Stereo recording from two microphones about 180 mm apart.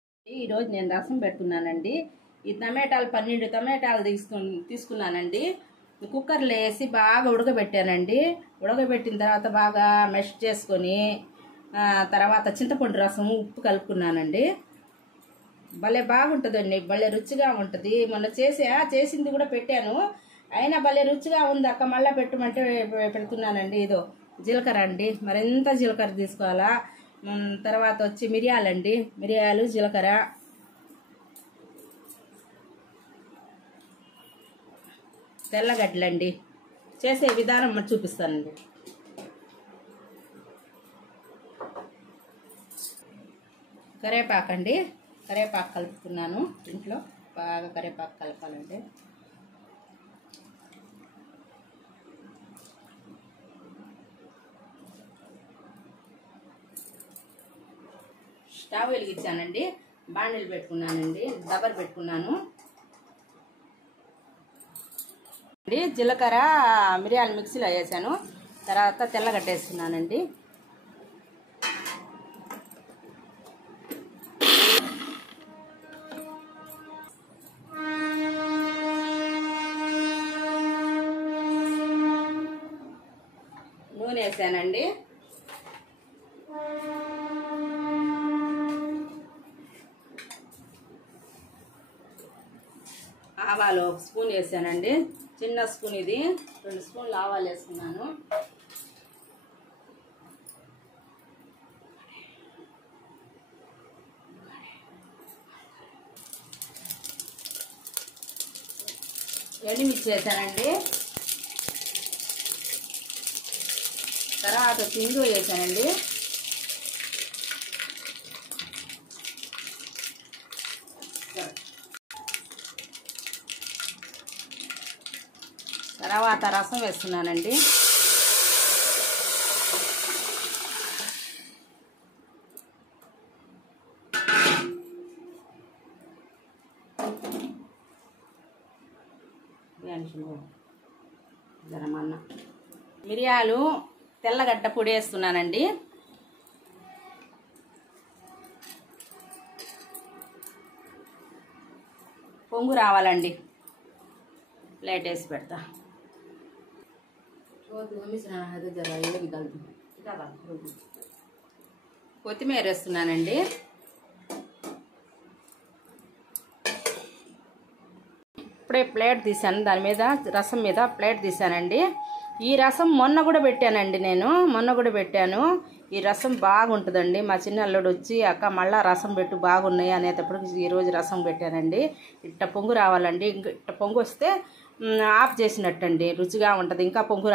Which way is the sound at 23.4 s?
45° left (ahead or behind).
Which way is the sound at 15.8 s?
50° left (ahead or behind).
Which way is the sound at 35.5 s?
45° left (ahead or behind).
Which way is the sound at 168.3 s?
5° right (ahead or behind).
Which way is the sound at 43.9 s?
40° left (ahead or behind).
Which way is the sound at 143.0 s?
5° left (ahead or behind).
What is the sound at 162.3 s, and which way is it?
A woman's voice, centre (ahead or behind).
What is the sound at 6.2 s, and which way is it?
A woman's voice, 55° left (ahead or behind).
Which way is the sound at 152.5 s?
10° left (ahead or behind).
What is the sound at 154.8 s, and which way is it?
A woman's voice, centre (ahead or behind).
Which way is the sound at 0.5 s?
50° left (ahead or behind).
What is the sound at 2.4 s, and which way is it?
A woman's voice, 55° left (ahead or behind).